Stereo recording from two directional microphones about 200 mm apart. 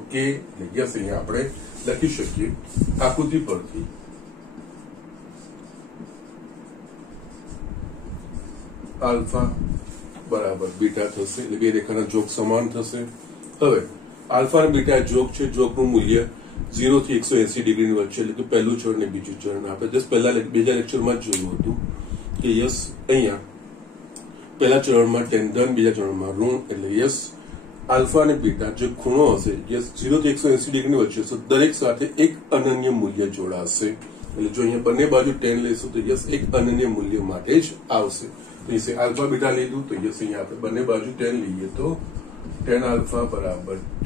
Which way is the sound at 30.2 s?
20° right (ahead or behind).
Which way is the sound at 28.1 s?
20° right (ahead or behind).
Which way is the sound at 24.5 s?
30° right (ahead or behind).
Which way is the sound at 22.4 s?
25° right (ahead or behind).